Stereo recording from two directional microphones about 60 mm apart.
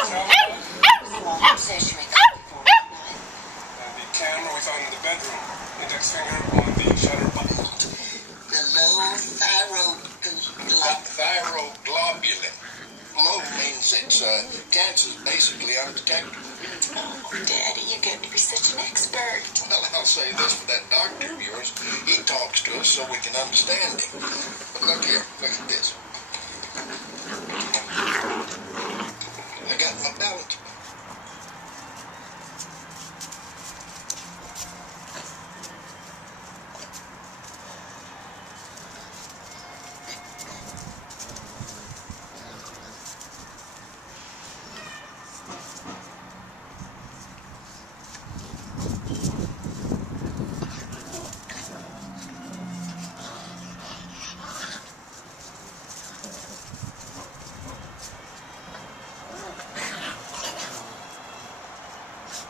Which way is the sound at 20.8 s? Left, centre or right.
Left.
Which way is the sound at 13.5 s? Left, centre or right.
Left.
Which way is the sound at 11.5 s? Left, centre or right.
Left.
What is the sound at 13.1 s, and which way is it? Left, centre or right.
Music, left.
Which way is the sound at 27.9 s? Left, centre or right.
Centre.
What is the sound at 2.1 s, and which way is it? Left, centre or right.
Dog, centre.